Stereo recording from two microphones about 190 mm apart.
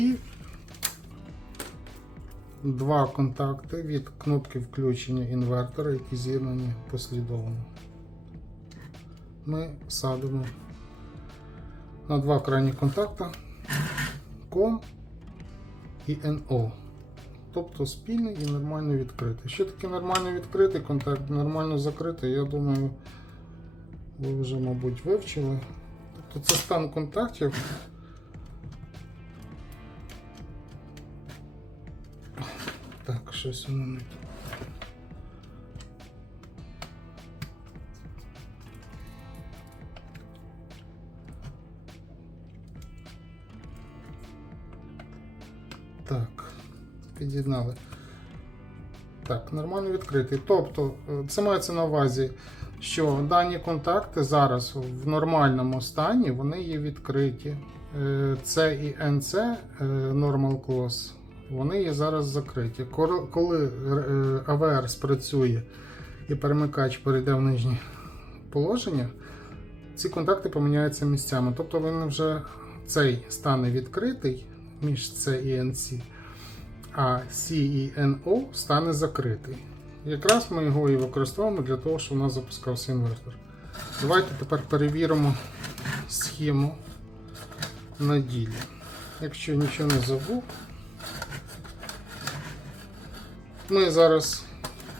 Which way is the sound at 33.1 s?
5° right (ahead or behind).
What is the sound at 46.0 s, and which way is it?
Music, 15° right (ahead or behind).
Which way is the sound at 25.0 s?
15° right (ahead or behind).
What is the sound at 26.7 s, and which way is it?
Speech, 5° right (ahead or behind).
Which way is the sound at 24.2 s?
Centre (ahead or behind).